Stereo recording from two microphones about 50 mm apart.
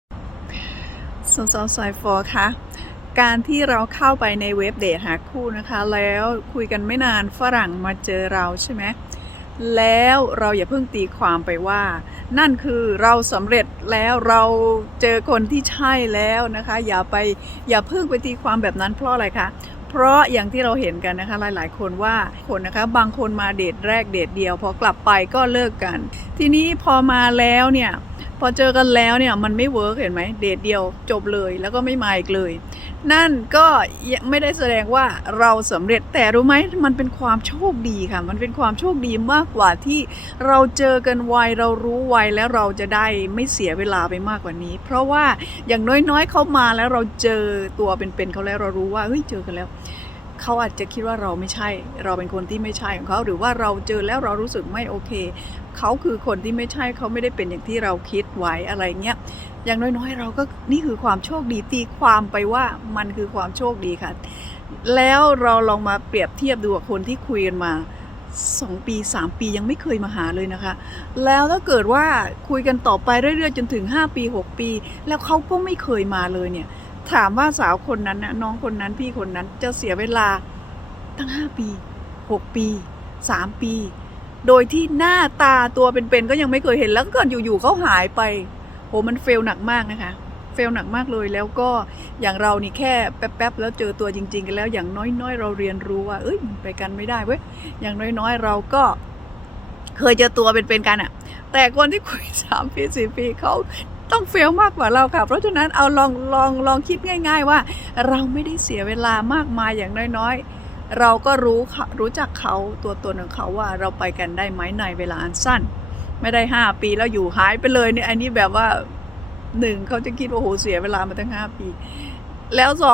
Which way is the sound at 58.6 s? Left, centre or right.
Right.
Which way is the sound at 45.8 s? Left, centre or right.
Right.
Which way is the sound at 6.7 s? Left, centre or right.
Right.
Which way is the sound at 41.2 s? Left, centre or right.
Right.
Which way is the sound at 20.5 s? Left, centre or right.
Right.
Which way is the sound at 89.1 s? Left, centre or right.
Right.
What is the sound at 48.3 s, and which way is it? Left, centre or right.
Speech, centre.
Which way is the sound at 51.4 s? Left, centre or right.
Right.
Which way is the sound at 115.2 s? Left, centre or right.
Centre.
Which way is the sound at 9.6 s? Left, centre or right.
Right.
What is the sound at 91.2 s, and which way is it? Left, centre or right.
Speech, right.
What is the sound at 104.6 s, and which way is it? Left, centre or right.
A man's voice, right.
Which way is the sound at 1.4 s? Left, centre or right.
Right.